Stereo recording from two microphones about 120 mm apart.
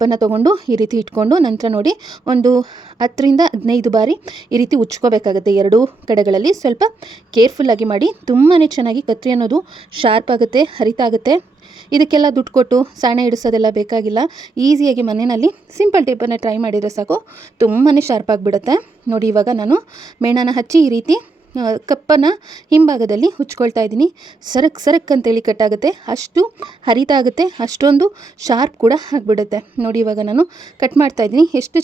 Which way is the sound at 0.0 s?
30° right (ahead or behind).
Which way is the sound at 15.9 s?
25° right (ahead or behind).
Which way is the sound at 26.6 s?
40° right (ahead or behind).